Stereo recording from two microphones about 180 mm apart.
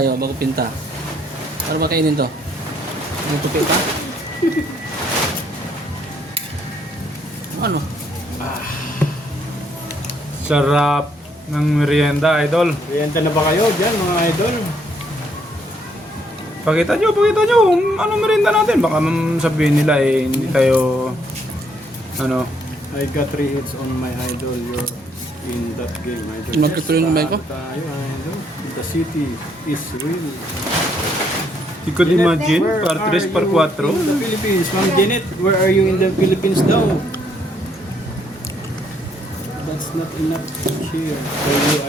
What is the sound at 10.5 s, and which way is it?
Speech, 5° right (ahead or behind).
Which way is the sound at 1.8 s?
60° right (ahead or behind).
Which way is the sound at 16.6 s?
5° right (ahead or behind).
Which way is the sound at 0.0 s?
55° right (ahead or behind).